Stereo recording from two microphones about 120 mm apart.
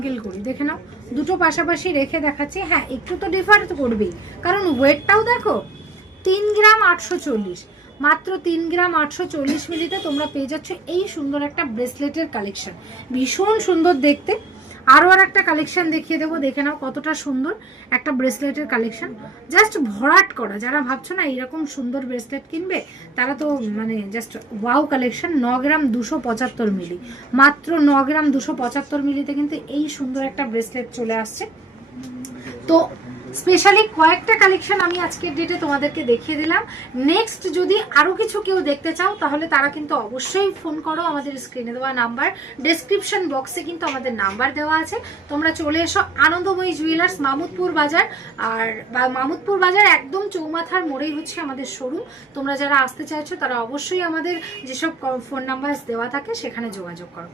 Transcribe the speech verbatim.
Single করি, দেখে নাও দুটো পাশাপাশি রেখে দেখাচ্ছি। হ্যাঁ একটু তো ডিফার করবেই, কারণ ওয়েটটাও দেখো তিন গ্রাম আটশো চল্লিশ, মাত্র তিন গ্রাম আটশো চল্লিশ মিলিতে তোমরা পেয়ে যাচ্ছ এই সুন্দর একটা ব্রেসলেটের কালেকশন, ভীষণ সুন্দর দেখতে। আরও আর একটা কালেকশন দেখিয়ে দেবো, দেখে নাও কতটা সুন্দর একটা ব্রেসলেটের কালেকশন, জাস্ট ভরাট করা। যারা ভাবছো না এইরকম সুন্দর ব্রেসলেট কিনবে তারা তো মানে জাস্ট ওয়াও কালেকশন। ন গ্রাম দুশো পঁচাত্তর মিলি, মাত্র ন গ্রাম দুশো পঁচাত্তর মিলিতে কিন্তু এই সুন্দর একটা ব্রেসলেট চলে আসছে। তো স্পেশালি কয়েকটা কালেকশন আমি আজকের ডেটে তোমাদেরকে দেখিয়ে দিলাম। নেক্সট যদি আরও কিছু কেউ দেখতে চাও তাহলে তারা কিন্তু অবশ্যই ফোন করো, আমাদের স্ক্রিনে দেওয়া নাম্বার, ডেসক্রিপশন বক্সে কিন্তু আমাদের নাম্বার দেওয়া আছে। তোমরা চলে এসো আনন্দময়ী জুয়েলার্স, মামুদপুর বাজার। আর মামুদপুর বাজার একদম চৌমাথার মোড়েই হচ্ছে আমাদের শোরুম। তোমরা যারা আসতে চাইছো তারা অবশ্যই আমাদের যেসব ফোন নাম্বার দেওয়া থাকে সেখানে যোগাযোগ করো।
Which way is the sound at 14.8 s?
20° left (ahead or behind).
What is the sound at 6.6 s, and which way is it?
A woman's voice, 30° left (ahead or behind).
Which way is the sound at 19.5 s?
35° left (ahead or behind).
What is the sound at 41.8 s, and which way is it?
A woman's voice, 30° left (ahead or behind).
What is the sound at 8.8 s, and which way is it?
A woman's voice, 40° left (ahead or behind).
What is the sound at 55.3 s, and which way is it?
A woman's voice, 25° left (ahead or behind).